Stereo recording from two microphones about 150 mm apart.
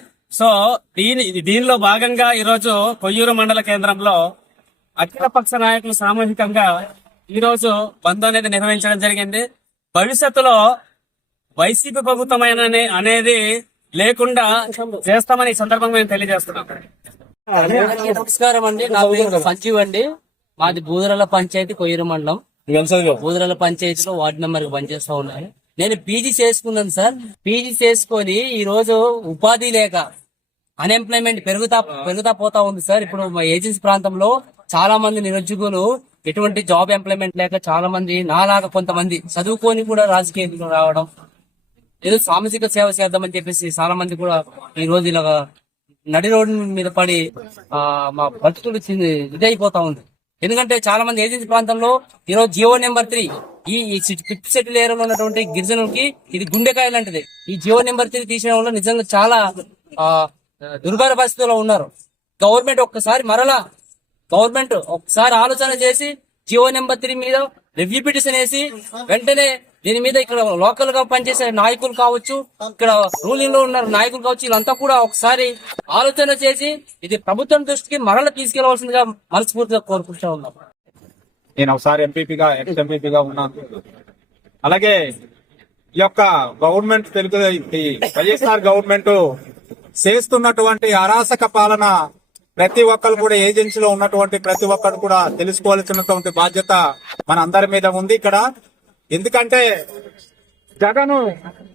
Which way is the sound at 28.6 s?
35° right (ahead or behind).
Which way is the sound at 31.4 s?
30° right (ahead or behind).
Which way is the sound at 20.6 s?
30° right (ahead or behind).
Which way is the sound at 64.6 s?
25° right (ahead or behind).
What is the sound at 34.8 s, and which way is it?
Speech, 30° right (ahead or behind).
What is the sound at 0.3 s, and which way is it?
Speech, centre (ahead or behind).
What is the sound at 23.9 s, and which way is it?
Speech, 25° right (ahead or behind).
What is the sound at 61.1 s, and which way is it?
A man's voice, centre (ahead or behind).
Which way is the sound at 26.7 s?
30° right (ahead or behind).